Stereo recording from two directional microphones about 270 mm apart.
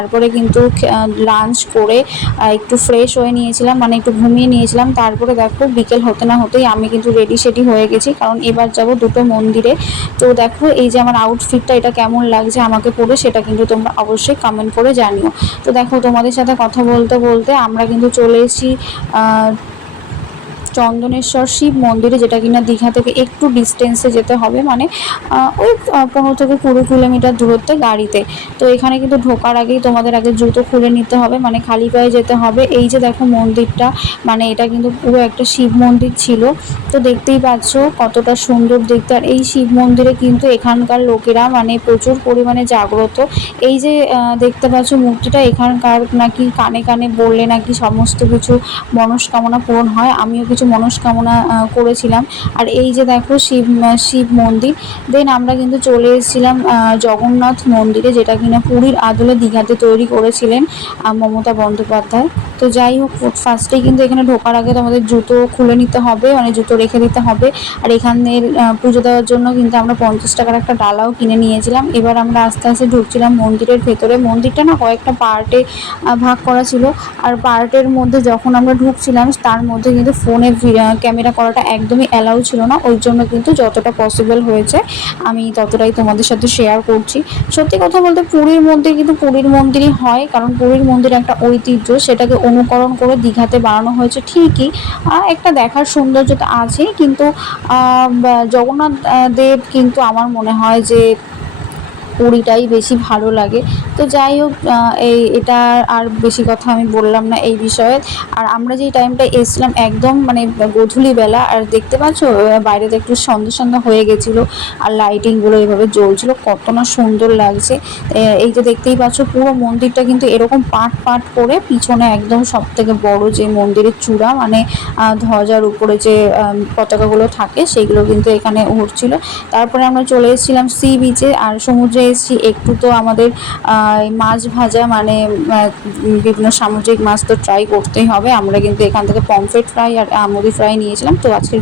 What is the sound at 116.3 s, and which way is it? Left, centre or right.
Speech, left.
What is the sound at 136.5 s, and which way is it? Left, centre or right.
A woman's voice, left.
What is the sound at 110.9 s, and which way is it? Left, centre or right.
Speech, centre.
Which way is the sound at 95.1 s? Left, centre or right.
Left.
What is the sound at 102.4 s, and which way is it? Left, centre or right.
A woman's voice, centre.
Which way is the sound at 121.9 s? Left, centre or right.
Left.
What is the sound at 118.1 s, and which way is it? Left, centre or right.
A woman's voice, left.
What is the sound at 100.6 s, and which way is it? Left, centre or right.
Speech, left.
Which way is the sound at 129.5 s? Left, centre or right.
Left.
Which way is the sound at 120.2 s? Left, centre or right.
Left.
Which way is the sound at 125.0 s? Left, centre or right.
Centre.